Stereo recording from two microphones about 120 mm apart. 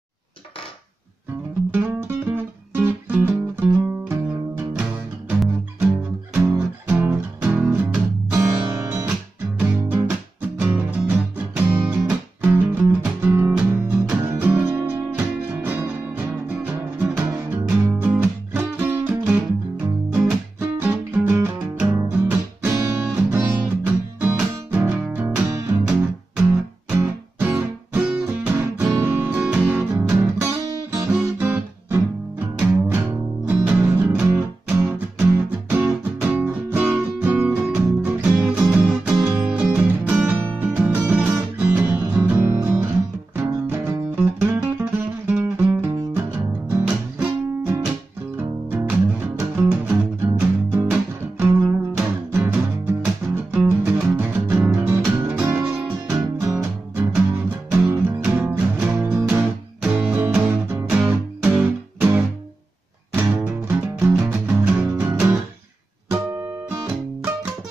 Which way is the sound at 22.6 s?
20° right (ahead or behind).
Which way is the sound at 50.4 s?
15° right (ahead or behind).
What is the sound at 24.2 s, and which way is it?
Music, 15° right (ahead or behind).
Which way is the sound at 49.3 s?
25° right (ahead or behind).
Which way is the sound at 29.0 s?
15° right (ahead or behind).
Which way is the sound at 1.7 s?
15° right (ahead or behind).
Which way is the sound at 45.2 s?
10° right (ahead or behind).